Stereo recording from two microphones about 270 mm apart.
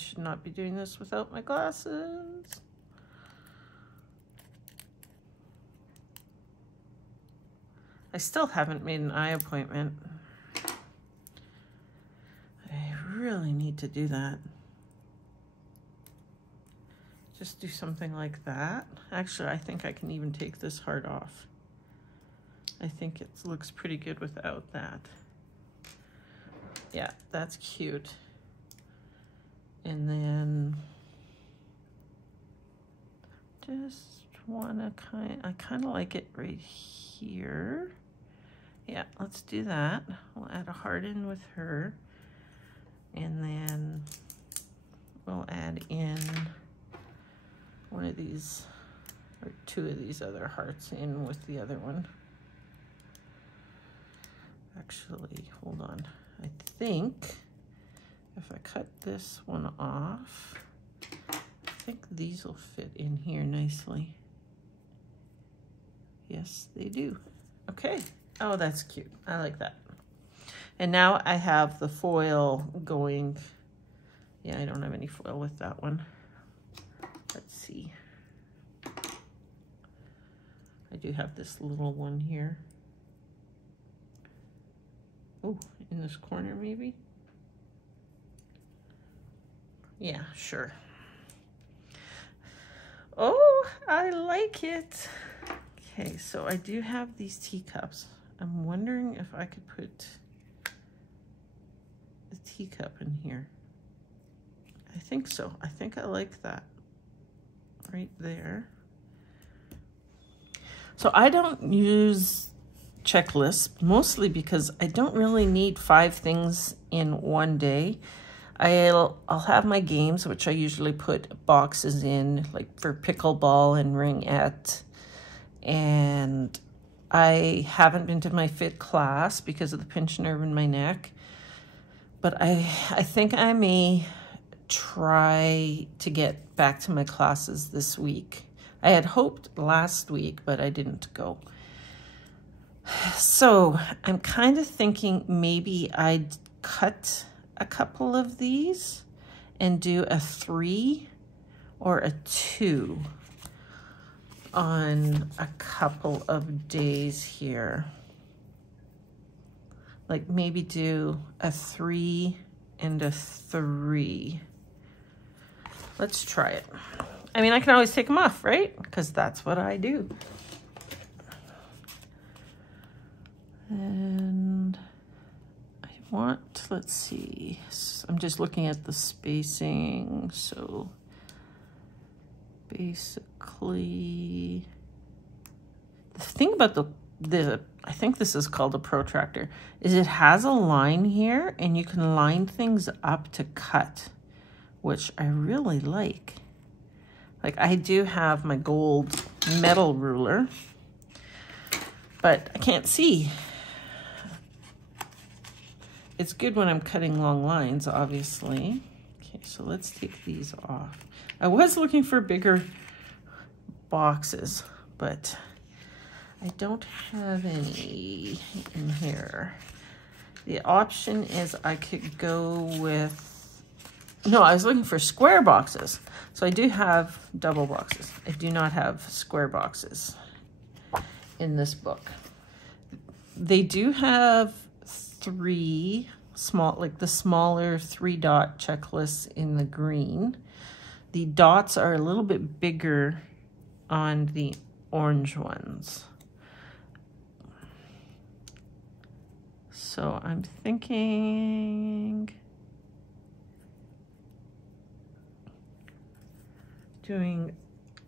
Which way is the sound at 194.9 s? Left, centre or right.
Centre.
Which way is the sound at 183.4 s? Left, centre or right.
Centre.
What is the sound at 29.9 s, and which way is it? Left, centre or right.
Speech, centre.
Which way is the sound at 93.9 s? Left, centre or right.
Centre.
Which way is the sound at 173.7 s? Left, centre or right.
Centre.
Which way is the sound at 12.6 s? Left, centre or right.
Centre.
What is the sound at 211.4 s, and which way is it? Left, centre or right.
Speech, right.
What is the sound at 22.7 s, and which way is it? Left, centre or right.
Speech, centre.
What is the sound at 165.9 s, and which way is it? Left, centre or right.
Speech, centre.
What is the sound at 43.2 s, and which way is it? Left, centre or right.
Speech, centre.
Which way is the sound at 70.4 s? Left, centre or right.
Centre.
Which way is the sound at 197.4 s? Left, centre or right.
Centre.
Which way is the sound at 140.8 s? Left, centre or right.
Centre.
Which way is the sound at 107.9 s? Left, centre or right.
Centre.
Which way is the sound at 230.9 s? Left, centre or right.
Centre.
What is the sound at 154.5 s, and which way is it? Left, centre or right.
A woman's voice, centre.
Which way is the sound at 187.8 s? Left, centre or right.
Centre.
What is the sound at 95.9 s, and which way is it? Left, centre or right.
Speech, centre.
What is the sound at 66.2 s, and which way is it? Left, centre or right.
Speech, centre.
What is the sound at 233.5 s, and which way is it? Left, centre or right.
Speech, centre.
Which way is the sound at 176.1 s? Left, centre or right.
Centre.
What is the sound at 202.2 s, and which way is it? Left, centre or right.
A woman's voice, centre.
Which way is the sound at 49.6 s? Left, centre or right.
Centre.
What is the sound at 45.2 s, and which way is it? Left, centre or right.
Speech, centre.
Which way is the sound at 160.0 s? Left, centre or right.
Centre.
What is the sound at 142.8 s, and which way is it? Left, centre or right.
A woman's voice, centre.